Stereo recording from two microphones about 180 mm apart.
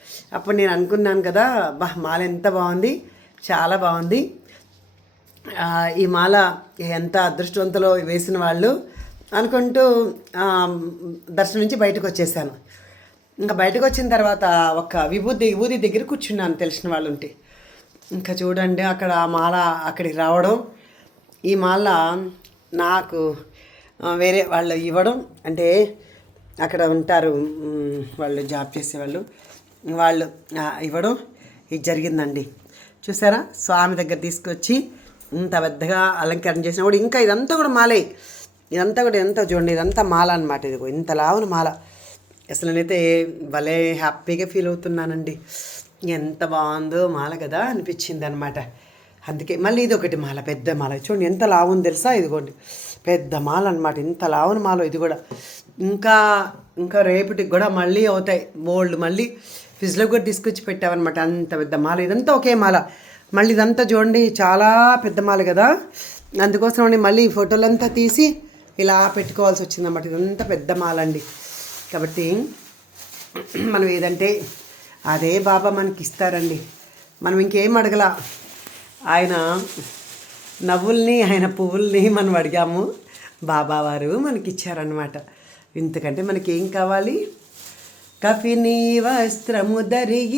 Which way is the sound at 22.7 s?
5° left (ahead or behind).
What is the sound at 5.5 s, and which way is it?
Speech, 15° left (ahead or behind).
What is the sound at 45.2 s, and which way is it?
Speech, 5° left (ahead or behind).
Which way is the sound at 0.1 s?
5° left (ahead or behind).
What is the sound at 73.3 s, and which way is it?
Speech, 15° right (ahead or behind).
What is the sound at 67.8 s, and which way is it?
Speech, 25° right (ahead or behind).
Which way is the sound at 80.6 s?
5° right (ahead or behind).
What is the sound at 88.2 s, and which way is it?
Speech, 5° right (ahead or behind).